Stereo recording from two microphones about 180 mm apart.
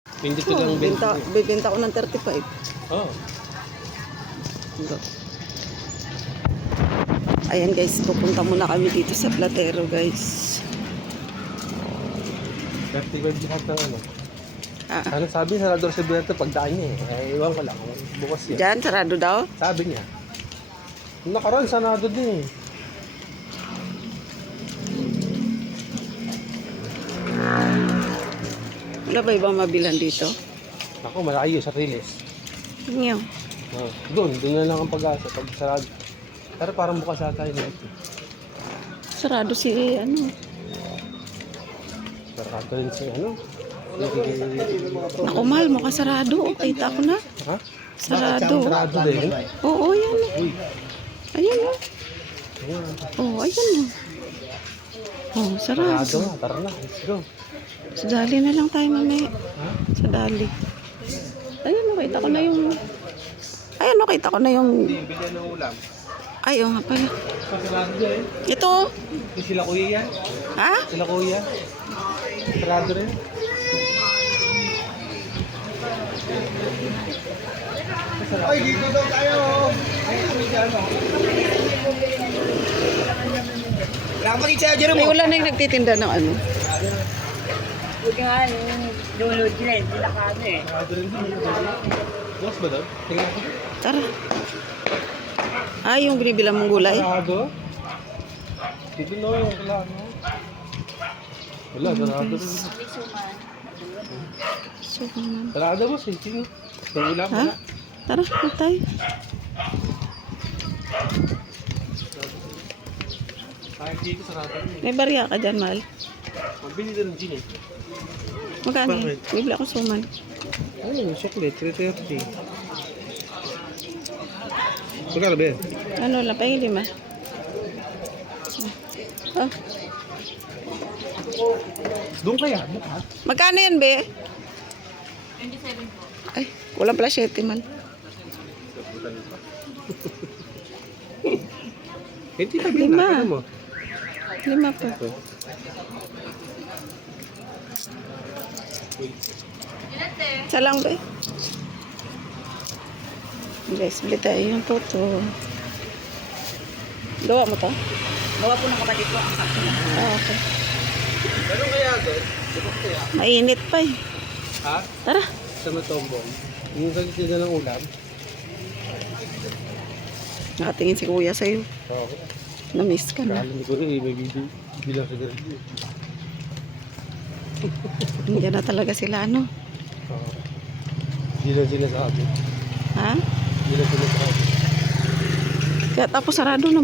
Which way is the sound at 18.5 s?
15° right (ahead or behind).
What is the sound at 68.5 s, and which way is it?
Speech, 35° right (ahead or behind).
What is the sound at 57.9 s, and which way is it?
A woman's voice, 25° right (ahead or behind).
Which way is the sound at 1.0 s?
40° right (ahead or behind).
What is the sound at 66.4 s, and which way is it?
Speech, 60° right (ahead or behind).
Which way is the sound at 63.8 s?
50° right (ahead or behind).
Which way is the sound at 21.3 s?
35° left (ahead or behind).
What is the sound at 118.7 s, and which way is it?
Speech, 45° right (ahead or behind).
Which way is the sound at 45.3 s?
35° right (ahead or behind).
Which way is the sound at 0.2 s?
35° left (ahead or behind).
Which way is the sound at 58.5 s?
35° right (ahead or behind).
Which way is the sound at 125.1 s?
65° right (ahead or behind).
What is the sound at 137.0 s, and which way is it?
Speech, 20° right (ahead or behind).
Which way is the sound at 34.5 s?
40° left (ahead or behind).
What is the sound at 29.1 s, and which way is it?
Speech, 50° right (ahead or behind).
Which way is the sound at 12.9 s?
35° left (ahead or behind).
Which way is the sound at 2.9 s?
45° left (ahead or behind).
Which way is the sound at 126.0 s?
40° right (ahead or behind).